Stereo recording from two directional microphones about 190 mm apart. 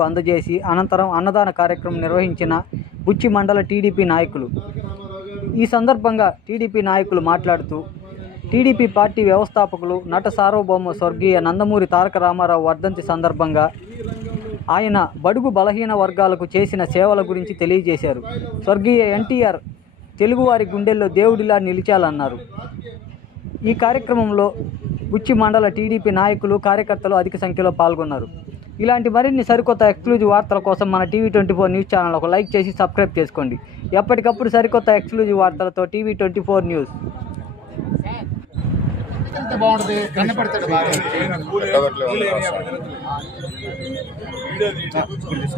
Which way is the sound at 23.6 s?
25° left (ahead or behind).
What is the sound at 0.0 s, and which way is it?
Speech, 25° left (ahead or behind).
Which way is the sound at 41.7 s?
10° left (ahead or behind).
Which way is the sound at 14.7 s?
25° left (ahead or behind).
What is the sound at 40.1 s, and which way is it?
Speech, 40° right (ahead or behind).